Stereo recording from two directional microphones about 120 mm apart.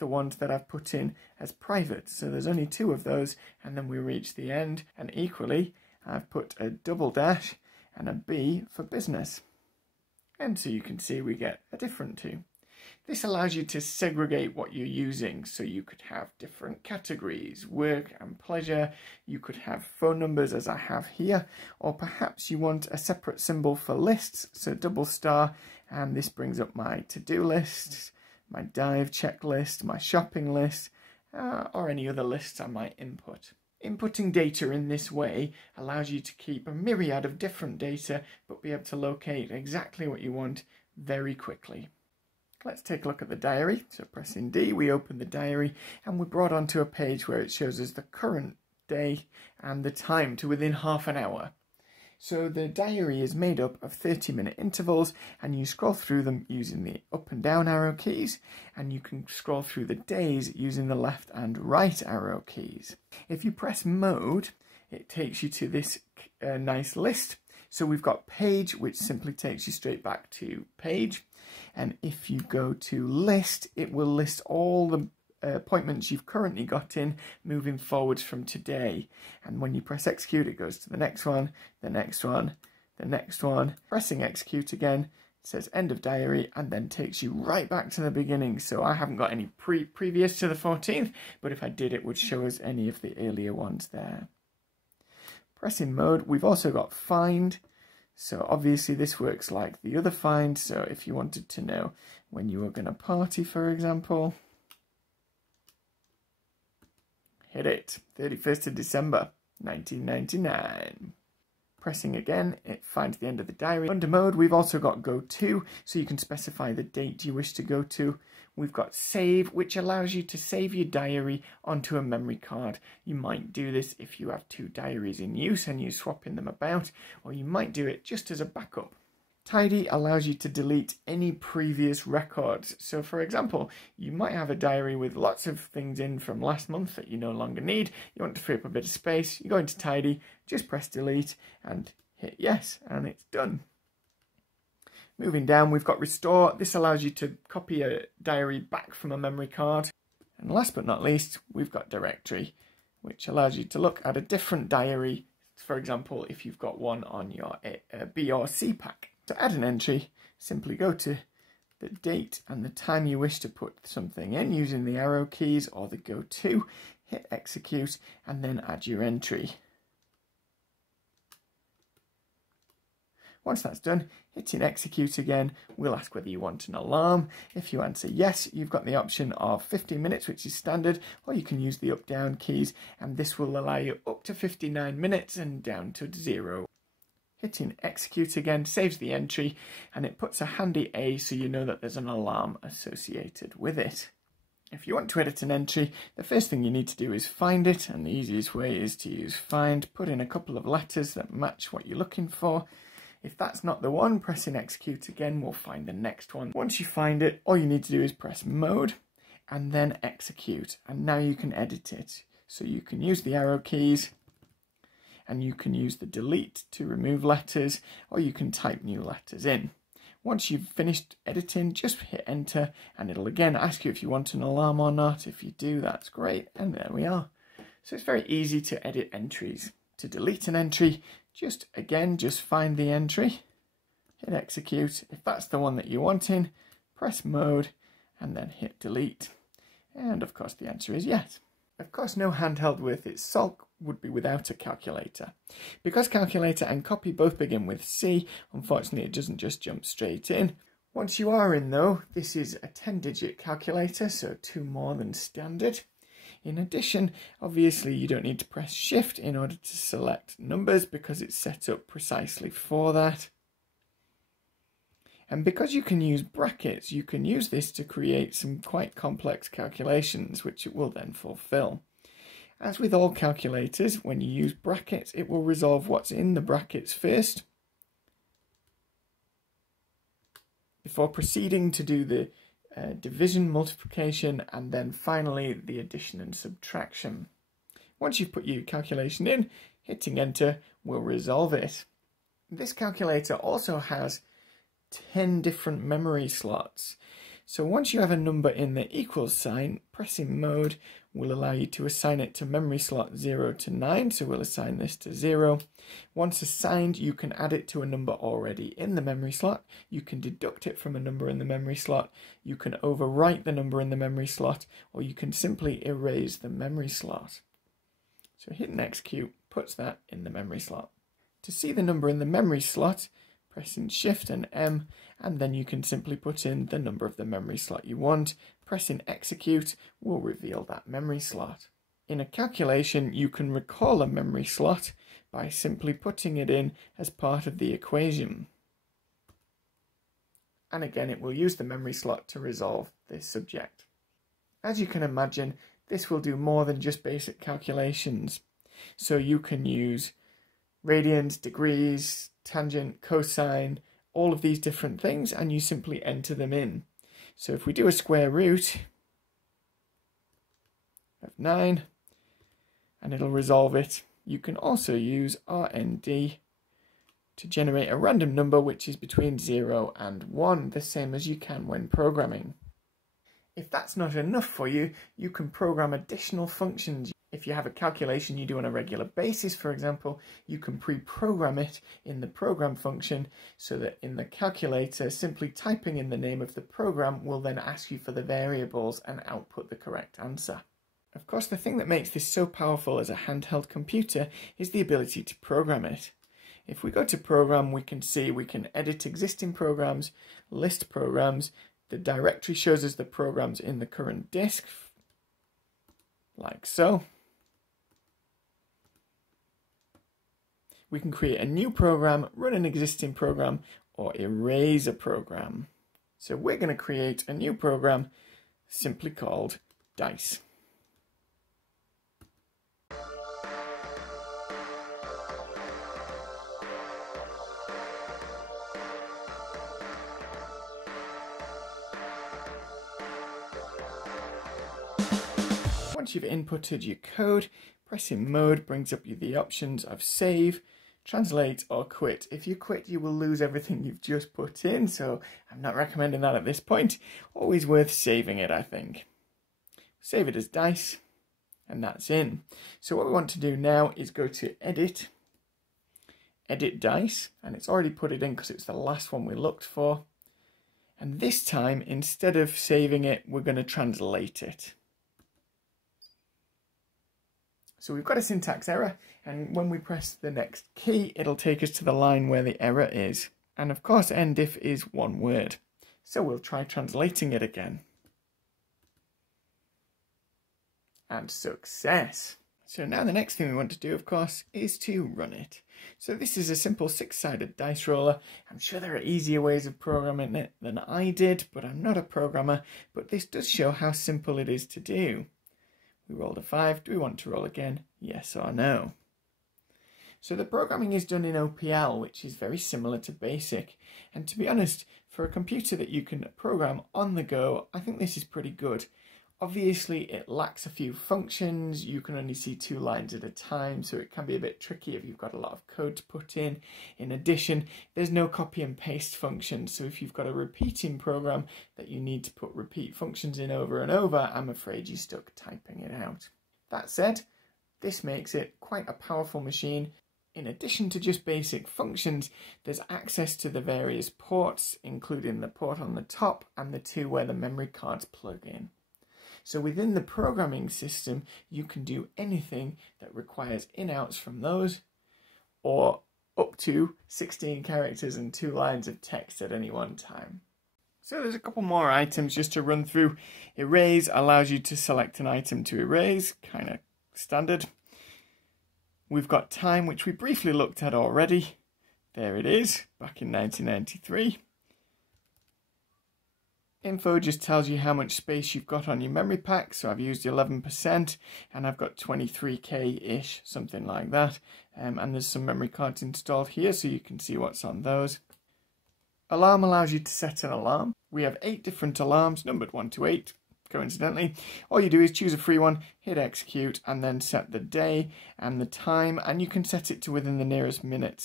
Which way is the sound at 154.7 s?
25° left (ahead or behind).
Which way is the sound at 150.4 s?
45° left (ahead or behind).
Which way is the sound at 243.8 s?
40° left (ahead or behind).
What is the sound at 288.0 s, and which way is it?
Speech, 65° left (ahead or behind).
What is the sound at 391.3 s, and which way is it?
Speech, 70° left (ahead or behind).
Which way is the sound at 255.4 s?
60° left (ahead or behind).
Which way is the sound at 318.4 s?
55° left (ahead or behind).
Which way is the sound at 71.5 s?
35° left (ahead or behind).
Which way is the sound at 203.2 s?
20° left (ahead or behind).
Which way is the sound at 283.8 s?
50° left (ahead or behind).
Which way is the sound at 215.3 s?
45° left (ahead or behind).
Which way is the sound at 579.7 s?
25° left (ahead or behind).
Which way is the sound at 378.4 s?
20° left (ahead or behind).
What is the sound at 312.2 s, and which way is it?
Speech, 50° left (ahead or behind).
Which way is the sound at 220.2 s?
50° left (ahead or behind).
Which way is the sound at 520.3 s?
65° left (ahead or behind).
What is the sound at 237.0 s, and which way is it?
Speech, 40° left (ahead or behind).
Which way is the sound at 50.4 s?
5° left (ahead or behind).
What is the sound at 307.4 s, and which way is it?
Speech, 40° left (ahead or behind).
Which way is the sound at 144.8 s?
35° left (ahead or behind).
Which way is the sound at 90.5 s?
Centre (ahead or behind).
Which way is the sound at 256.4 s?
45° left (ahead or behind).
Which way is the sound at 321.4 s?
40° left (ahead or behind).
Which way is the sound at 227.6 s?
10° left (ahead or behind).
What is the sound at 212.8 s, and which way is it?
Speech, 45° left (ahead or behind).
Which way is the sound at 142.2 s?
35° left (ahead or behind).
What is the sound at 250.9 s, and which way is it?
Speech, 25° left (ahead or behind).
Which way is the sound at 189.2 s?
5° left (ahead or behind).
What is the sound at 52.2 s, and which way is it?
Speech, 50° left (ahead or behind).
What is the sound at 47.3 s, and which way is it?
Speech, 30° left (ahead or behind).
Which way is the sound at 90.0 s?
10° left (ahead or behind).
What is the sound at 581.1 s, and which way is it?
Speech, 50° left (ahead or behind).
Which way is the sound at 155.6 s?
5° left (ahead or behind).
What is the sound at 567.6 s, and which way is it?
Speech, 50° left (ahead or behind).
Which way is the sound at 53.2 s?
25° left (ahead or behind).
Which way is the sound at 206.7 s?
20° left (ahead or behind).